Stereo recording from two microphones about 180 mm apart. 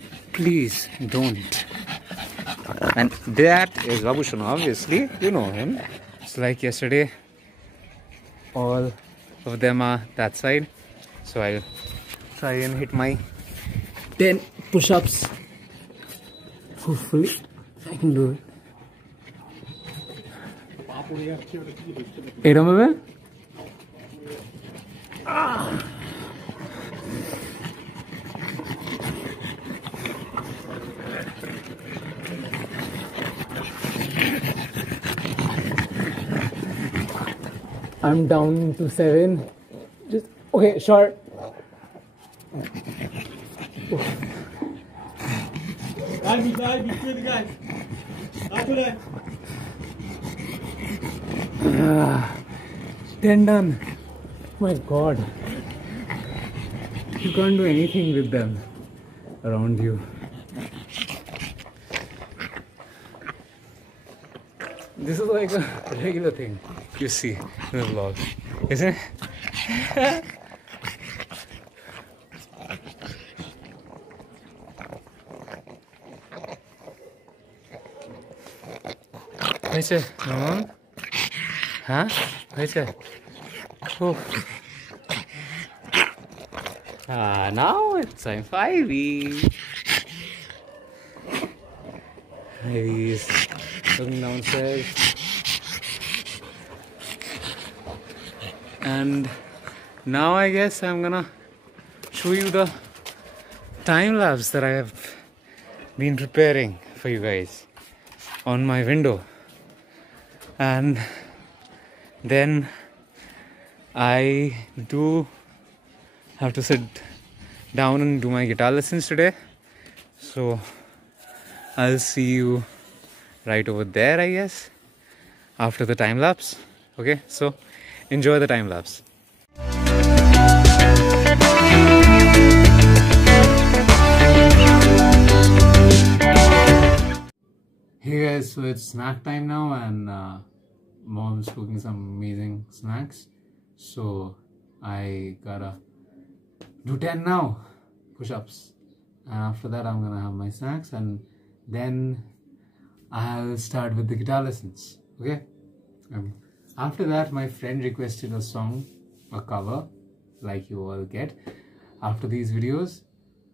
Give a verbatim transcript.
Please don't. And that is Babushan, obviously. You know him. It's like yesterday. All of them are that side. So I'll try and hit my ten push-ups. Hopefully I can do it. Eram bebe? Ah. I'm down to seven. Just okay, short. Guys, guys, guys, guys. Ah, ten done. My God, you can't do anything with them around you. This is like a regular thing you see in the vlog, isn't it? How's no? Huh? How's oh. Ah, now it's time for Ivy. Ivy's looking downstairs. And now I guess I'm gonna show you the time lapse that I have been preparing for you guys on my window. And then I do have to sit down and do my guitar lessons today. So I'll see you right over there, I guess, after the time lapse. Okay, so enjoy the time lapse. Hey guys, so it's snack time now, and uh, mom's cooking some amazing snacks. So I gotta do ten now push-ups, and after that I'm gonna have my snacks, and then I'll start with the guitar lessons. Okay. Um, after that, my friend requested a song, a cover, like you all get after these videos.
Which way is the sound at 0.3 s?
5° left (ahead or behind).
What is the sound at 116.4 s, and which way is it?
Speech, 5° right (ahead or behind).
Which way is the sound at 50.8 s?
15° left (ahead or behind).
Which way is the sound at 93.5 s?
45° right (ahead or behind).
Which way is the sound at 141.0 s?
Centre (ahead or behind).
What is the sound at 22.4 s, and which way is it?
Speech, 5° left (ahead or behind).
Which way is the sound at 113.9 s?
Centre (ahead or behind).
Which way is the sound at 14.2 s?
5° right (ahead or behind).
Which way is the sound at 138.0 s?
Centre (ahead or behind).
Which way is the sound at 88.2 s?
Centre (ahead or behind).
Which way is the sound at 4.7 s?
20° left (ahead or behind).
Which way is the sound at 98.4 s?
5° right (ahead or behind).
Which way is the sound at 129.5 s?
Centre (ahead or behind).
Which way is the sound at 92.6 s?
45° right (ahead or behind).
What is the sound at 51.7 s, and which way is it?
Speech, 5° left (ahead or behind).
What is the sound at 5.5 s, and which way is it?
Speech, 10° left (ahead or behind).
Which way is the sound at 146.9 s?
Centre (ahead or behind).